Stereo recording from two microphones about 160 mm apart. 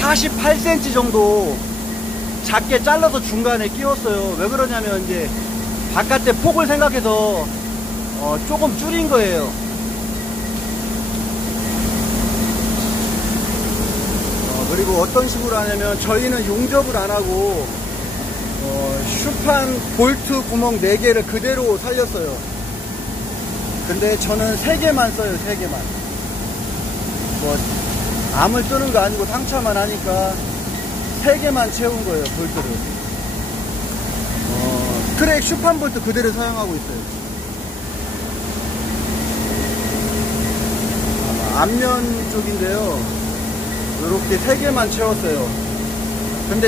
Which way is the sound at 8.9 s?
5° left (ahead or behind).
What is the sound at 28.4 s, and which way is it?
Speech, 15° left (ahead or behind).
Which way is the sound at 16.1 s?
10° left (ahead or behind).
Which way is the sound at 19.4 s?
15° left (ahead or behind).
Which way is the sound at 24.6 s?
15° left (ahead or behind).